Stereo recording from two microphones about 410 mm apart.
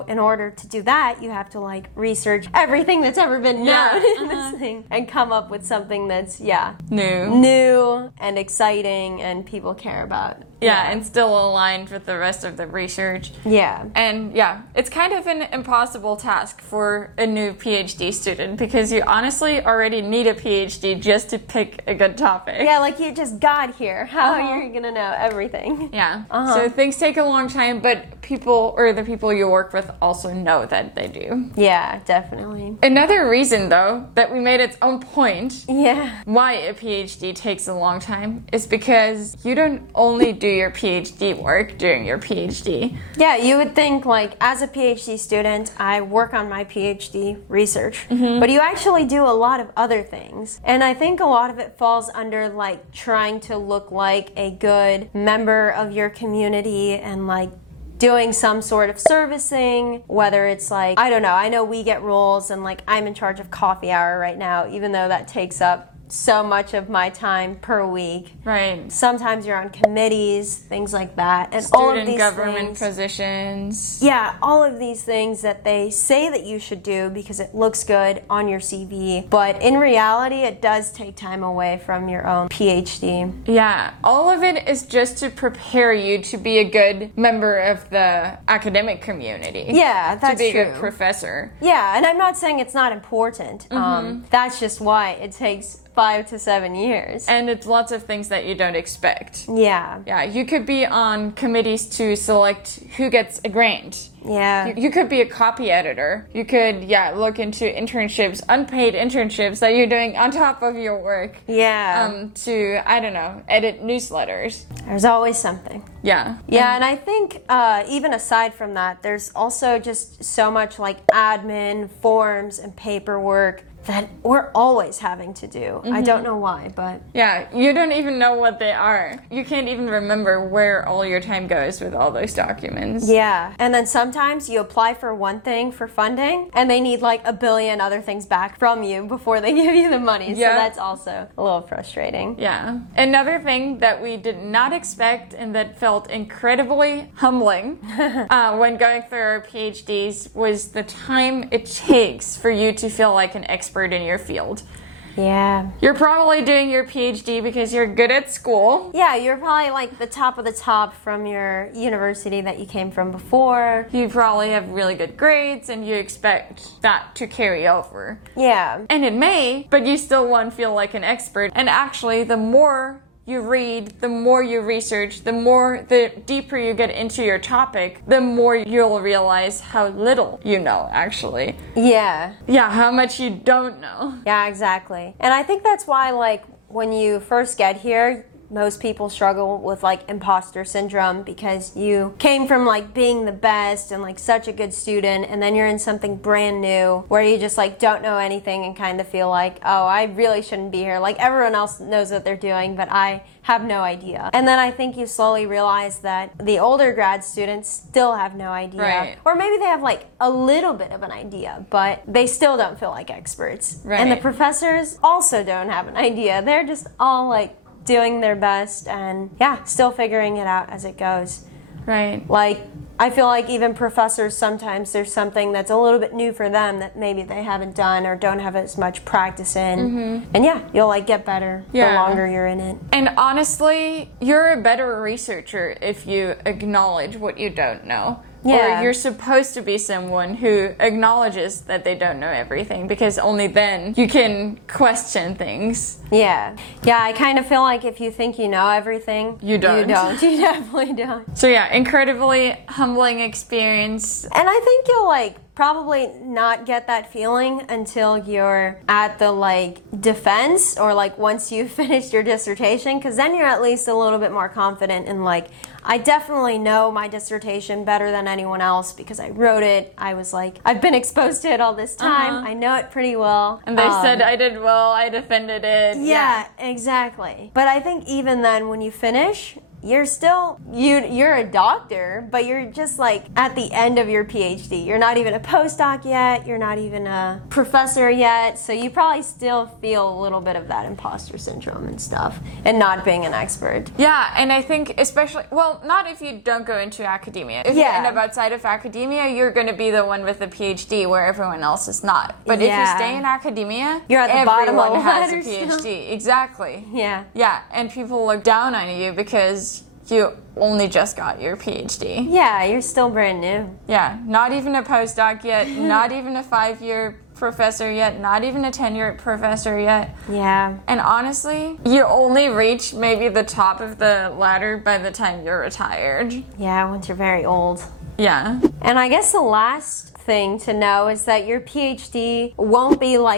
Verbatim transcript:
in order to do that, you have to like research everything that's ever been known yeah. in uh-huh. this thing and come up with something that's, yeah, new. New and exciting and people care about. Yeah, yeah, and still aligned with the rest of the research. Yeah. And yeah, it's kind of an impossible task for a new PhD student because you honestly already need a PhD just to pick a good topic. Yeah, like you just got here. How uh-huh. are you going to know everything? Yeah. Uh-huh. So things take a long time, but people or the people you work with also know that they do. Yeah, definitely. Another reason, though, that we made its own point yeah. why a PhD takes a long time is because you don't only do your PhD work during your PhD. Yeah, you would think like as a PhD student, I work on my PhD research, mm-hmm. but you actually do a lot of other things. And I think a lot of it falls under like trying to look like a good member of your community and like doing some sort of servicing, whether it's like, I don't know, I know we get roles and like I'm in charge of coffee hour right now, even though that takes up so much of my time per week. Right. Sometimes you're on committees, things like that. And Student all of these government things, positions. Yeah, all of these things that they say that you should do because it looks good on your C V. But in reality, it does take time away from your own PhD. Yeah, all of it is just to prepare you to be a good member of the academic community. Yeah, that's true. To be true. A good professor. Yeah, and I'm not saying it's not important. Mm-hmm. Um, that's just why it takes five to seven years. And it's lots of things that you don't expect. Yeah. Yeah, you could be on committees to select who gets a grant. Yeah. You, you could be a copy editor. You could, yeah, look into internships, unpaid internships that you're doing on top of your work. Yeah. Um, to, I don't know, edit newsletters. There's always something. Yeah. Yeah, and, and I think uh, even aside from that, there's also just so much like admin, forms, and paperwork that we're always having to do. Mm-hmm. I don't know why, but... Yeah, you don't even know what they are. You can't even remember where all your time goes with all those documents. Yeah, and then sometimes you apply for one thing for funding, and they need like a billion other things back from you before they give you the money. Yeah. So that's also a little frustrating. Yeah. Another thing that we did not expect and that felt incredibly humbling uh, when going through our PhDs was the time it takes for you to feel like an expert in your field. Yeah. You're probably doing your PhD because you're good at school. Yeah, you're probably like the top of the top from your university that you came from before. You probably have really good grades and you expect that to carry over. Yeah. And it may, but you still won't feel like an expert. And actually, the more you read, the more you research, the more, the deeper you get into your topic, the more you'll realize how little you know, actually. Yeah. Yeah, how much you don't know. Yeah, exactly. And I think that's why, like, when you first get here, most people struggle with like imposter syndrome, because you came from like being the best and like such a good student, and then you're in something brand new where you just like don't know anything and kind of feel like, oh, I really shouldn't be here. Like everyone else knows what they're doing, but I have no idea. And then I think you slowly realize that the older grad students still have no idea. Right. Or maybe they have like a little bit of an idea, but they still don't feel like experts. Right. And the professors also don't have an idea. They're just all like doing their best and yeah, still figuring it out as it goes. Right. Like, I feel like even professors, sometimes there's something that's a little bit new for them that maybe they haven't done or don't have as much practice in. Mm-hmm. And yeah, you'll like get better yeah. the longer you're in it. And honestly, you're a better researcher if you acknowledge what you don't know. Yeah. Or you're supposed to be someone who acknowledges that they don't know everything, because only then you can question things. Yeah. Yeah, I kind of feel like if you think you know everything, you don't. You don't. You definitely don't. So yeah, incredibly humbling experience. And I think you'll like probably not get that feeling until you're at the like defense, or like once you've finished your dissertation, because then you're at least a little bit more confident in like, I definitely know my dissertation better than anyone else because I wrote it. I was like, I've been exposed to it all this time. Uh-huh. I know it pretty well. And they um, said I did well, I defended it. Yeah, yeah, exactly. But I think even then when you finish, you're still, you, you're a doctor, but you're just like at the end of your PhD. You're not even a postdoc yet. You're not even a professor yet. So you probably still feel a little bit of that imposter syndrome and stuff, and not being an expert. Yeah, and I think especially, well, not if you don't go into academia. If yeah. you end up outside of academia, you're going to be the one with the PhD where everyone else is not. But yeah. if you stay in academia, you're at the bottom of the has a PhD. Still. Exactly. Yeah. Yeah, and people look down on you because you only just got your PhD. Yeah, you're still brand new. Yeah, not even a postdoc yet, not even a five-year professor yet, not even a tenured professor yet. Yeah. And honestly, you only reach maybe the top of the ladder by the time you're retired. Yeah, once you're very old. Yeah. And I guess the last thing to know is that your PhD won't be like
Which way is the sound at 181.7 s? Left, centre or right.
Left.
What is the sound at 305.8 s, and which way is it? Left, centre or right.
A woman's voice, right.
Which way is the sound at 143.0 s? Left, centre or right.
Right.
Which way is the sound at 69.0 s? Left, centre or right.
Left.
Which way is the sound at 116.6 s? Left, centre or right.
Left.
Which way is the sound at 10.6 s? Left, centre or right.
Right.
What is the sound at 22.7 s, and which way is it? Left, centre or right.
A woman's voice, left.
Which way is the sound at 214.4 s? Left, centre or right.
Left.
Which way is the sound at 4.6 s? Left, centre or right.
Left.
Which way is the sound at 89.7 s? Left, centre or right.
Left.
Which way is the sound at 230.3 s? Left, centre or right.
Left.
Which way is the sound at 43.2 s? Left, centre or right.
Left.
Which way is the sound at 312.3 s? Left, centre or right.
Left.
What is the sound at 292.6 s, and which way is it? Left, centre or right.
A woman's voice, left.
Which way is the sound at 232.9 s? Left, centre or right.
Right.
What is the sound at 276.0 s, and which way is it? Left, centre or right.
A woman's voice, left.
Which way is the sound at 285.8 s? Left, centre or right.
Left.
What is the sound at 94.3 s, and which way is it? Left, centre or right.
A woman's voice, left.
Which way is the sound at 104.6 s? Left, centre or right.
Right.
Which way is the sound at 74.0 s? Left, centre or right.
Left.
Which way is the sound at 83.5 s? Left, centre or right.
Right.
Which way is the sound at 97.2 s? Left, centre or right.
Right.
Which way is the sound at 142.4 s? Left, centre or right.
Right.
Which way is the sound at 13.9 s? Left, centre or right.
Right.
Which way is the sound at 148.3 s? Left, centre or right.
Right.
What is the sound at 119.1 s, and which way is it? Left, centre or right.
A woman's voice, left.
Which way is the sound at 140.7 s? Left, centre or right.
Left.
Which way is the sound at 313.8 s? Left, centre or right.
Right.